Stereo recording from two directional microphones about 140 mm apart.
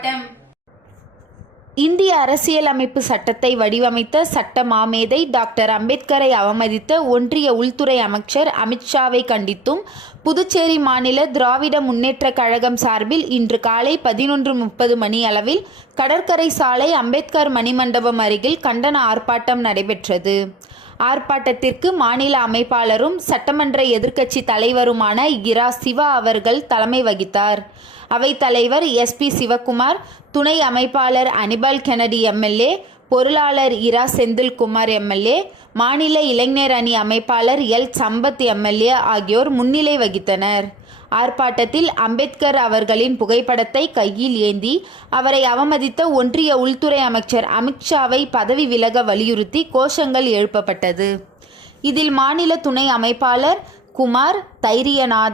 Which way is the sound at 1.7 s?
40° right (ahead or behind).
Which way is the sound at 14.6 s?
40° right (ahead or behind).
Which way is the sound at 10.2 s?
30° right (ahead or behind).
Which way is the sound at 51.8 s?
35° right (ahead or behind).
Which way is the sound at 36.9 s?
40° right (ahead or behind).